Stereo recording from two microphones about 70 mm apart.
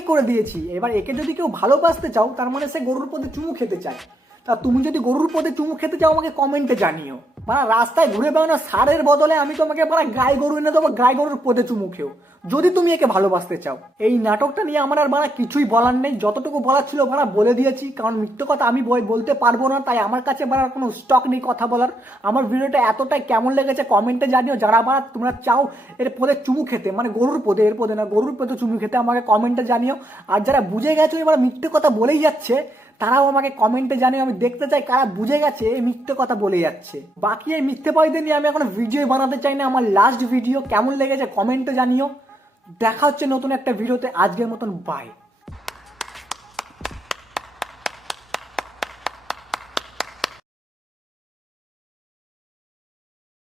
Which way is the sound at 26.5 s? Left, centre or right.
Right.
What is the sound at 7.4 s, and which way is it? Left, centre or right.
Speech, right.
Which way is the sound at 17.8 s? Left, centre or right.
Right.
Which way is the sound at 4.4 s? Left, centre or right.
Right.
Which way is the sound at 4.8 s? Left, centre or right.
Right.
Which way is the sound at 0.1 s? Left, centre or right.
Right.